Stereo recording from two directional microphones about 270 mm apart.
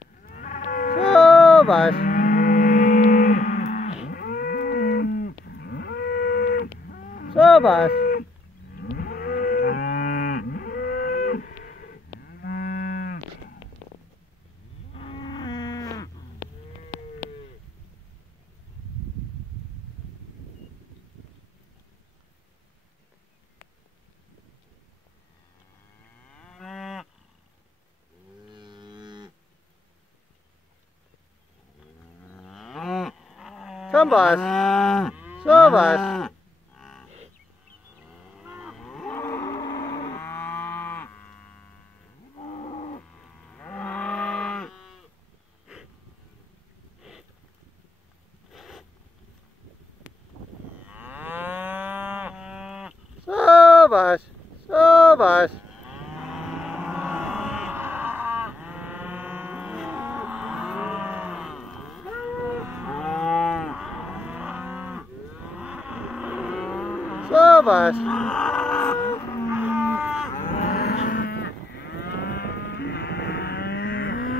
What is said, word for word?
Sowas. Sowas. Sowas. Sowas. Sowas. Sowas. Sowas.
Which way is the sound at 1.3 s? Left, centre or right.
Centre.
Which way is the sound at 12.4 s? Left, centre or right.
Left.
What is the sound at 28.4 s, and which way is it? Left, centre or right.
Livestock, centre.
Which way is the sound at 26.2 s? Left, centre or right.
Centre.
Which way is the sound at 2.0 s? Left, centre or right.
Left.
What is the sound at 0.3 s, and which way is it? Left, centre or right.
Livestock, left.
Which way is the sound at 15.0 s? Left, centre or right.
Centre.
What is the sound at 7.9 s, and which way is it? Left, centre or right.
Livestock, left.